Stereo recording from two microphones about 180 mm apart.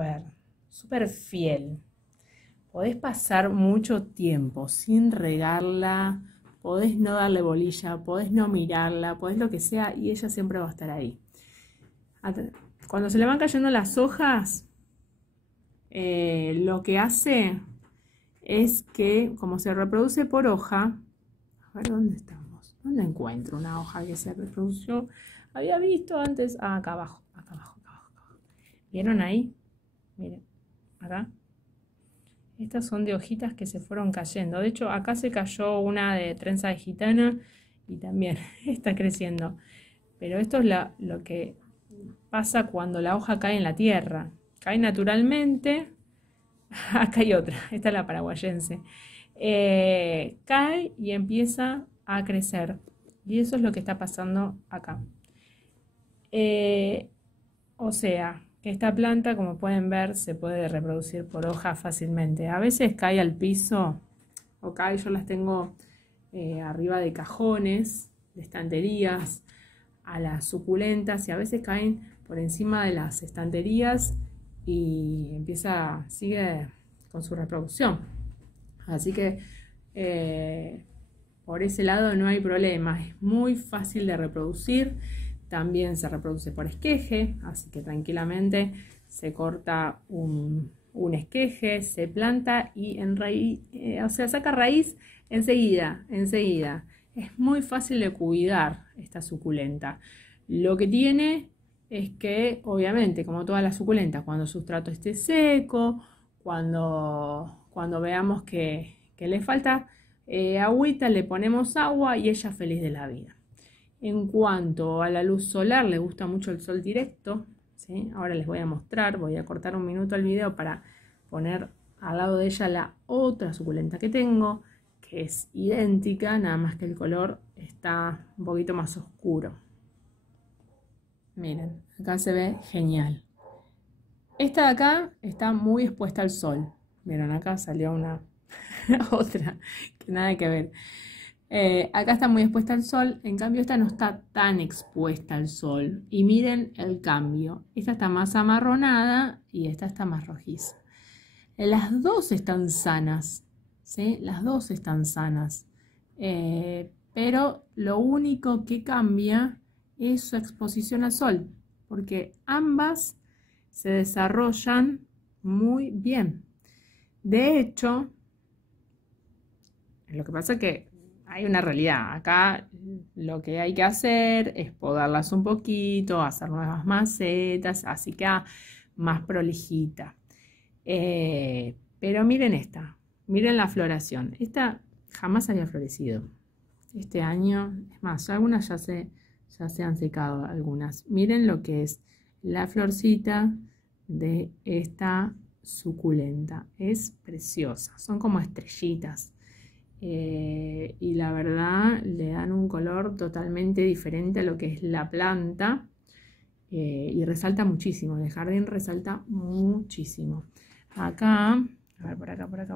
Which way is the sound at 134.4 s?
20° left (ahead or behind).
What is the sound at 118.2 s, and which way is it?
A woman's voice, 15° left (ahead or behind).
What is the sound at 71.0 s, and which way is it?
A woman's voice, 15° left (ahead or behind).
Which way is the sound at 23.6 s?
25° left (ahead or behind).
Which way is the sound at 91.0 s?
15° left (ahead or behind).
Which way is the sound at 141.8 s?
20° left (ahead or behind).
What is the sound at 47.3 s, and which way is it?
A woman's voice, centre (ahead or behind).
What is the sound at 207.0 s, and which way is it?
A woman's voice, 15° left (ahead or behind).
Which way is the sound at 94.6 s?
10° left (ahead or behind).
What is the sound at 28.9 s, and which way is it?
Speech, centre (ahead or behind).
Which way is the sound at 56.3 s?
Centre (ahead or behind).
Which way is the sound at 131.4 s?
20° left (ahead or behind).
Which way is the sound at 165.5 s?
5° left (ahead or behind).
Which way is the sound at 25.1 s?
15° right (ahead or behind).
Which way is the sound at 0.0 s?
Centre (ahead or behind).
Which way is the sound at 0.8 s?
5° right (ahead or behind).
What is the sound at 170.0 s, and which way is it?
Speech, 10° left (ahead or behind).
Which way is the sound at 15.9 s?
15° left (ahead or behind).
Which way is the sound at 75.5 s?
20° left (ahead or behind).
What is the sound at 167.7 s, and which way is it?
Speech, 10° left (ahead or behind).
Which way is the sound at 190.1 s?
15° left (ahead or behind).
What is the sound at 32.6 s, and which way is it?
Speech, centre (ahead or behind).